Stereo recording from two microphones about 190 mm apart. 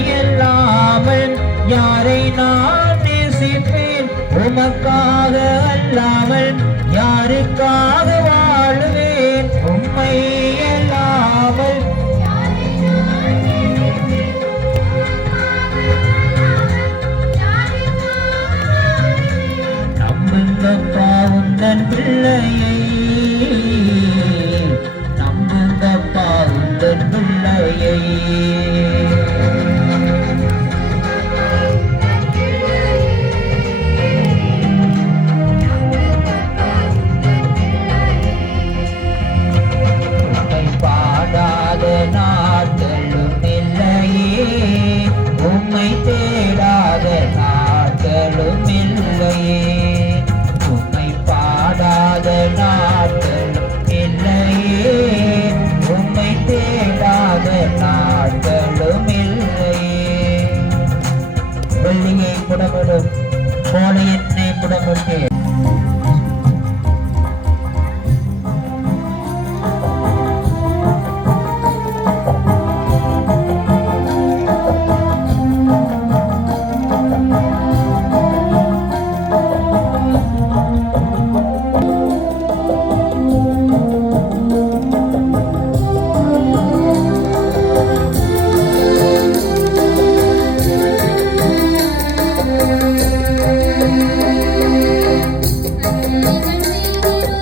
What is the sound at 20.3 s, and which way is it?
Music, 85° right.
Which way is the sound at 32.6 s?
50° right (ahead or behind).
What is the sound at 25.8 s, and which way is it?
Music, 75° right (ahead or behind).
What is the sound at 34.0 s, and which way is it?
Music, 50° right (ahead or behind).